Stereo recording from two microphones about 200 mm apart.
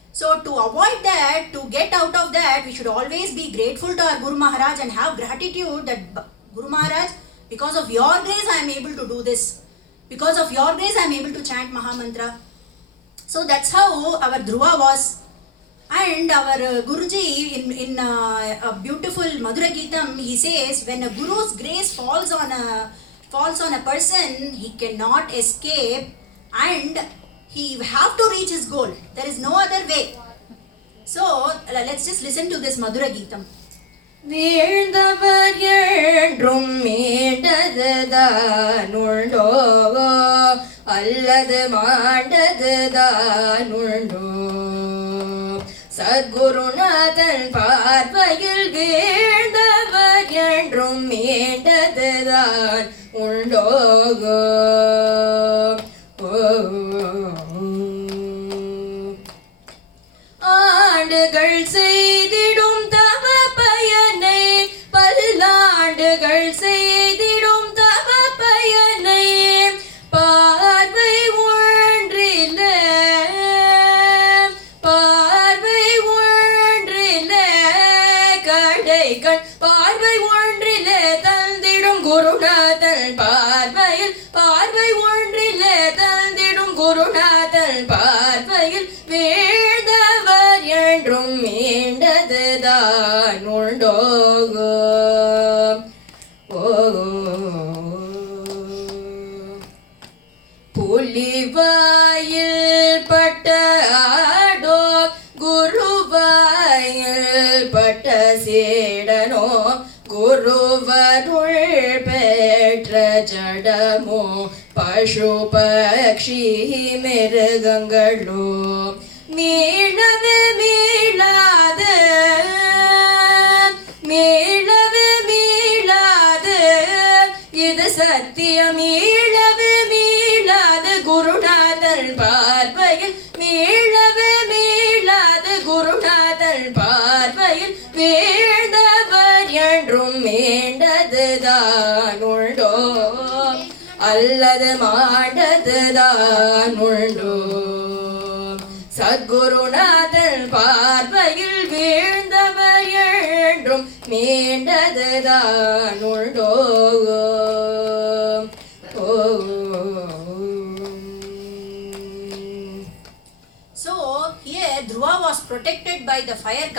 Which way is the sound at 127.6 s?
60° right (ahead or behind).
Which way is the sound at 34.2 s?
60° right (ahead or behind).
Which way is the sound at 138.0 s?
60° right (ahead or behind).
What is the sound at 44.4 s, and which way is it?
Mantra, 60° right (ahead or behind).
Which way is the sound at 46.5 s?
60° right (ahead or behind).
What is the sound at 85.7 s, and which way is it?
Female singing, 60° right (ahead or behind).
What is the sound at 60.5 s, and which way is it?
Female singing, 60° right (ahead or behind).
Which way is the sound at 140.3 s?
60° right (ahead or behind).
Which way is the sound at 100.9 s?
60° right (ahead or behind).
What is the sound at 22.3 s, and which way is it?
A woman's voice, 60° right (ahead or behind).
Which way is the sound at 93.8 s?
60° right (ahead or behind).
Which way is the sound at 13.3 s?
60° right (ahead or behind).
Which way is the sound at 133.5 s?
60° right (ahead or behind).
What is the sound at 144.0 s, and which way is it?
Carnatic music, 55° right (ahead or behind).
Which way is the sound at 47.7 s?
60° right (ahead or behind).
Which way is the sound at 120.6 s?
60° right (ahead or behind).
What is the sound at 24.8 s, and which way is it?
Female singing, 60° right (ahead or behind).